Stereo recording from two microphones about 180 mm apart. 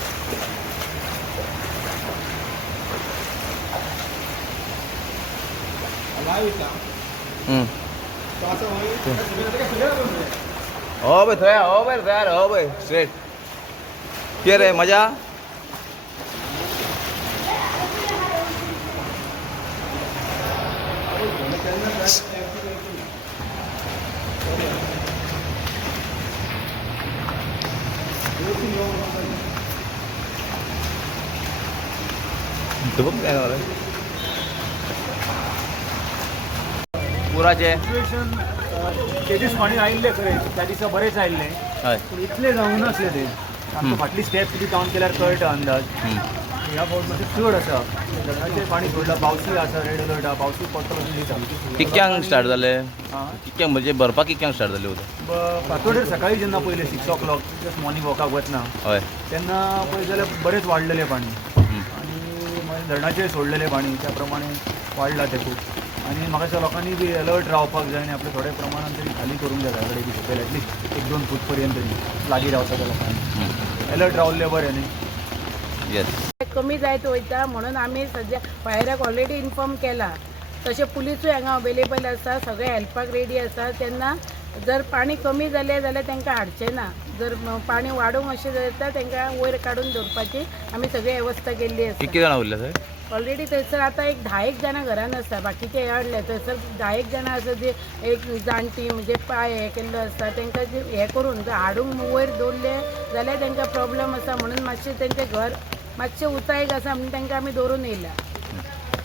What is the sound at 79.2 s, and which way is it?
Speech, 15° right (ahead or behind).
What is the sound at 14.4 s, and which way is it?
Speech, 10° left (ahead or behind).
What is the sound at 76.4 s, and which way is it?
Speech, 20° right (ahead or behind).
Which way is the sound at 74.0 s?
5° right (ahead or behind).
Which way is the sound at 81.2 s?
20° right (ahead or behind).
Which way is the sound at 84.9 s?
15° right (ahead or behind).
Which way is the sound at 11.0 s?
10° left (ahead or behind).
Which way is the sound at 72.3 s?
15° right (ahead or behind).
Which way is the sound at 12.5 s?
15° left (ahead or behind).